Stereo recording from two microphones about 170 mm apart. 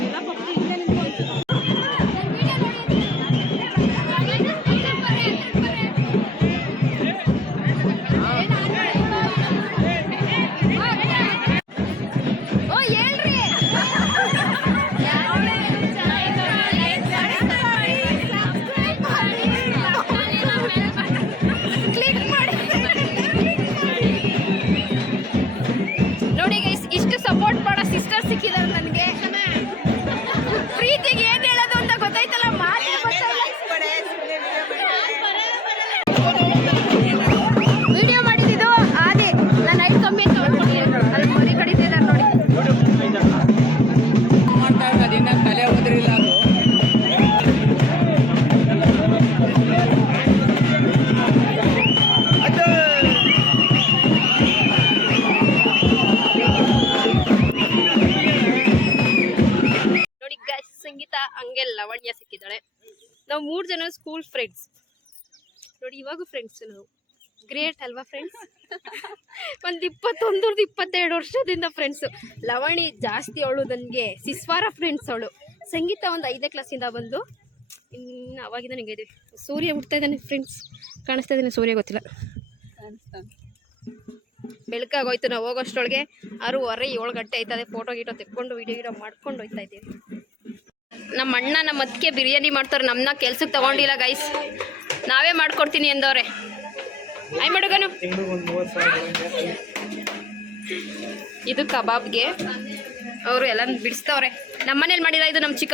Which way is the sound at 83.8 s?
30° left (ahead or behind).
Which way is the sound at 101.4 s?
Centre (ahead or behind).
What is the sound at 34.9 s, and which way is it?
Chatter, 30° left (ahead or behind).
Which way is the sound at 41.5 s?
15° right (ahead or behind).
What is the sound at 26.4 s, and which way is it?
Music, centre (ahead or behind).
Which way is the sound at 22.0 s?
15° left (ahead or behind).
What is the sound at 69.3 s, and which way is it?
A woman's voice, 5° left (ahead or behind).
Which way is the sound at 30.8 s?
5° left (ahead or behind).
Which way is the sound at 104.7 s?
5° right (ahead or behind).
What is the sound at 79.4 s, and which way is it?
Speech, 35° right (ahead or behind).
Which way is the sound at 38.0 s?
25° right (ahead or behind).